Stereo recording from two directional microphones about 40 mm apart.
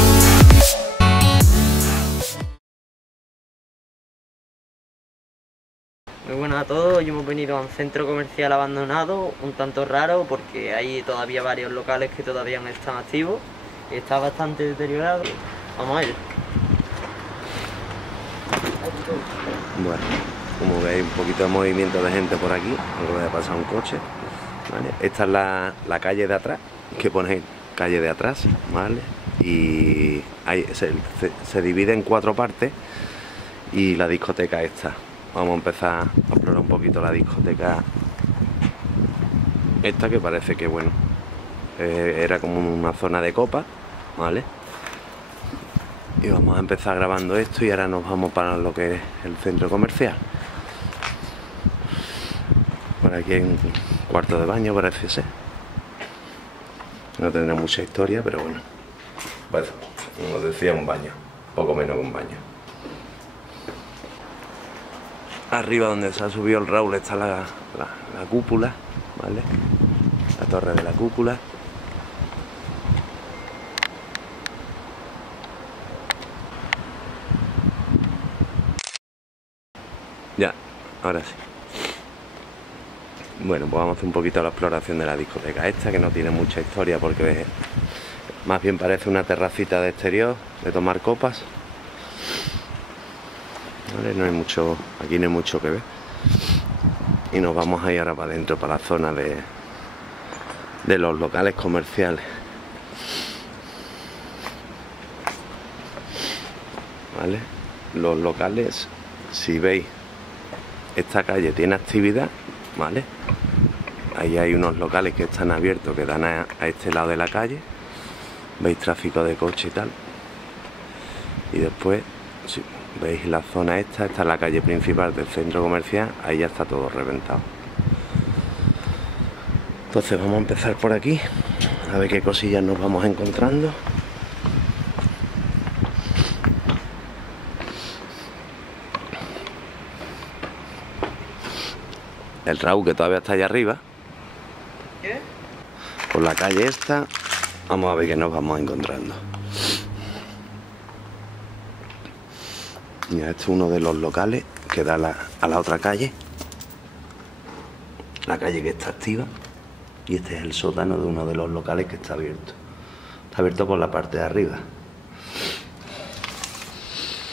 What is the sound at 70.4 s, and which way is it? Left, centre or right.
Speech, centre.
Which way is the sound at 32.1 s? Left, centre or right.
Centre.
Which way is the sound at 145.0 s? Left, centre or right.
Centre.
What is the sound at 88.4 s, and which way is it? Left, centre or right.
Speech, centre.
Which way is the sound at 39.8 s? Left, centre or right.
Centre.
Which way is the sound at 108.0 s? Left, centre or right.
Centre.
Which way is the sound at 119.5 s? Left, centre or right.
Centre.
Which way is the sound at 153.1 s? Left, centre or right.
Centre.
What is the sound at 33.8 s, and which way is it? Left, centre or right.
Speech, right.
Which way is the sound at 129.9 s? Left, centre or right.
Centre.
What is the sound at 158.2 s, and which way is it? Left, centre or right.
Speech, centre.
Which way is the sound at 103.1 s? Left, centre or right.
Centre.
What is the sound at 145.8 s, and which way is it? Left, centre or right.
Speech, centre.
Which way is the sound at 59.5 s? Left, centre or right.
Right.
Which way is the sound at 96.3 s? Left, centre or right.
Centre.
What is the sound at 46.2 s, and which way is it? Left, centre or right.
Speech, centre.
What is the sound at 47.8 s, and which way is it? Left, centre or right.
Speech, centre.